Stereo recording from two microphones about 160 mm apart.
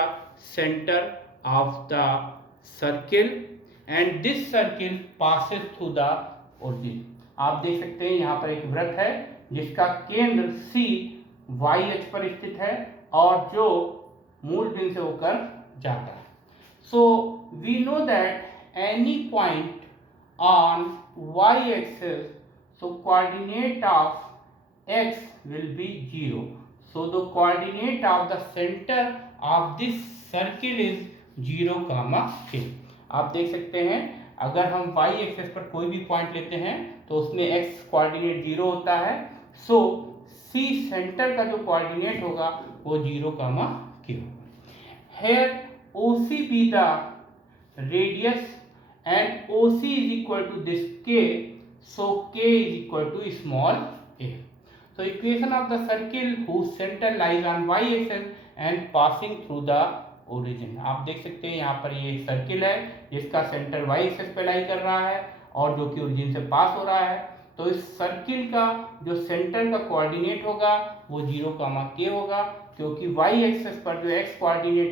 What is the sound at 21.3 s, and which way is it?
Speech, 30° left (ahead or behind).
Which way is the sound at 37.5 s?
25° left (ahead or behind).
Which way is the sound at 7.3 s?
20° left (ahead or behind).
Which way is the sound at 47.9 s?
15° left (ahead or behind).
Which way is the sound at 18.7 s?
30° left (ahead or behind).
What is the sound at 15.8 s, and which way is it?
Speech, 35° left (ahead or behind).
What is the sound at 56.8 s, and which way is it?
Speech, 35° left (ahead or behind).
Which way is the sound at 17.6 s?
10° left (ahead or behind).